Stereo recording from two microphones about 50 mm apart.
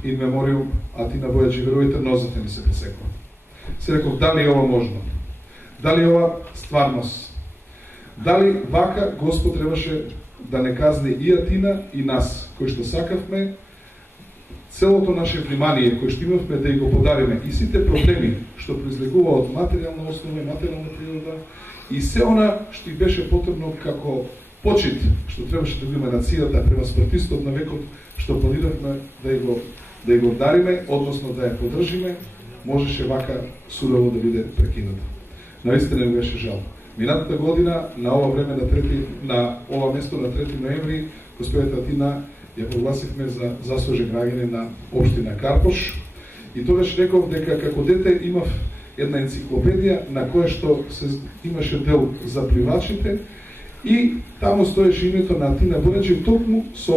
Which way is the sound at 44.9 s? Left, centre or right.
Left.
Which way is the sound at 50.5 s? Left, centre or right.
Left.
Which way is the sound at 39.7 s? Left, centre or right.
Left.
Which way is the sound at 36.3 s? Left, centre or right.
Left.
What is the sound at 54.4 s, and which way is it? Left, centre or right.
A man's voice, left.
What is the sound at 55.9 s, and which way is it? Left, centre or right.
A man's voice, left.